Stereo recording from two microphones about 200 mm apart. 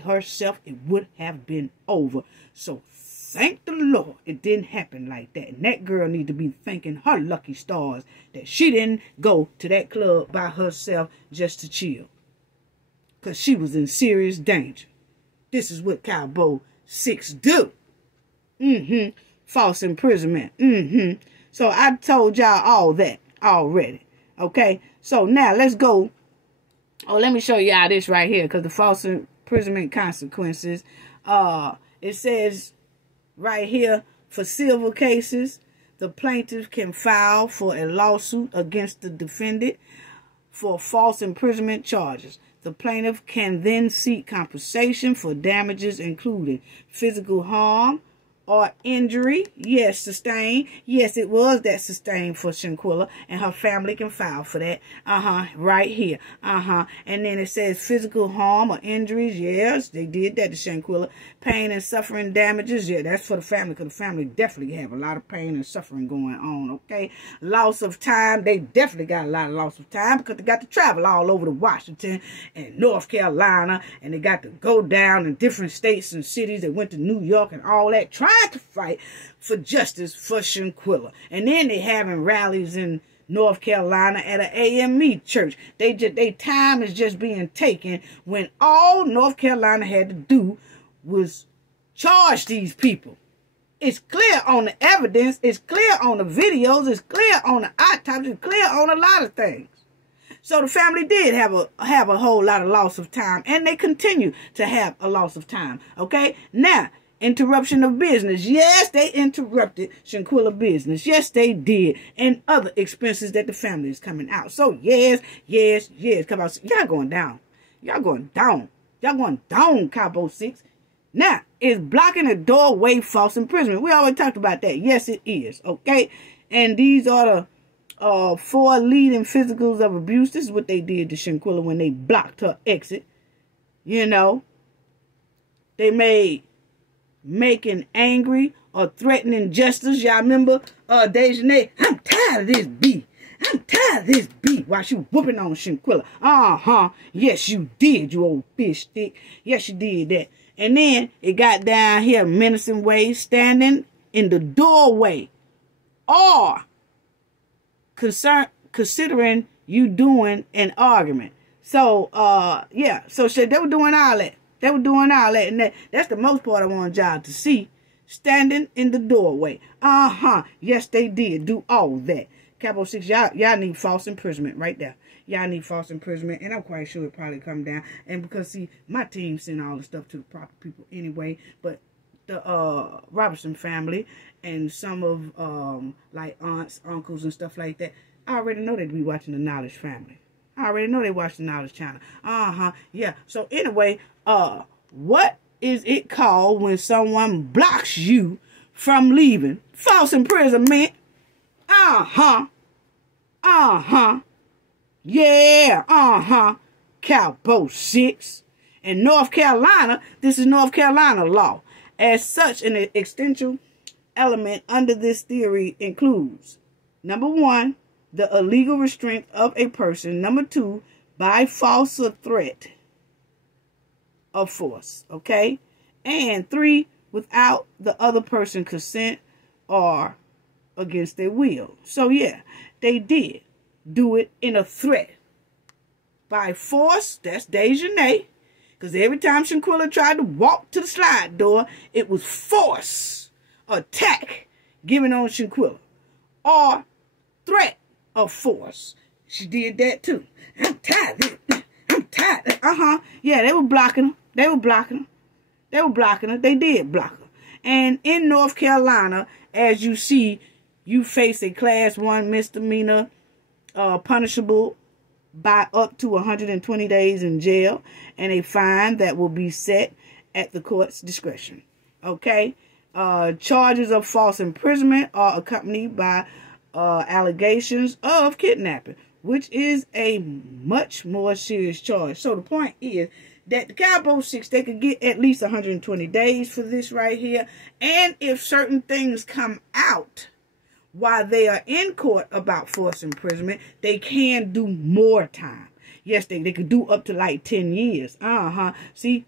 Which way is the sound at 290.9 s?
60° right (ahead or behind).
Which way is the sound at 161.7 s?
50° right (ahead or behind).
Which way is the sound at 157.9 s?
60° right (ahead or behind).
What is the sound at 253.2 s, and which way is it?
Speech, 50° right (ahead or behind).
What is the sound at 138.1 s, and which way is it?
Speech, 55° right (ahead or behind).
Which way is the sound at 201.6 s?
50° right (ahead or behind).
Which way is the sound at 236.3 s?
60° right (ahead or behind).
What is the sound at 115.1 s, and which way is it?
Speech, 55° right (ahead or behind).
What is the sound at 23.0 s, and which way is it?
Speech, 55° right (ahead or behind).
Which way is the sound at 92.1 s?
55° right (ahead or behind).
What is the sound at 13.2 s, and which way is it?
Speech, 55° right (ahead or behind).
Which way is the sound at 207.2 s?
55° right (ahead or behind).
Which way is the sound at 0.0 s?
55° right (ahead or behind).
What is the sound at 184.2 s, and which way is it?
Speech, 55° right (ahead or behind).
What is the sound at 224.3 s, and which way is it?
Speech, 45° right (ahead or behind).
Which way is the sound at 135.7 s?
55° right (ahead or behind).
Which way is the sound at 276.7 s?
50° right (ahead or behind).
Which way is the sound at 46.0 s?
55° right (ahead or behind).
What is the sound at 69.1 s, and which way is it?
Speech, 50° right (ahead or behind).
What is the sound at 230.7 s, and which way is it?
Speech, 50° right (ahead or behind).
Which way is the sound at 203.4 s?
50° right (ahead or behind).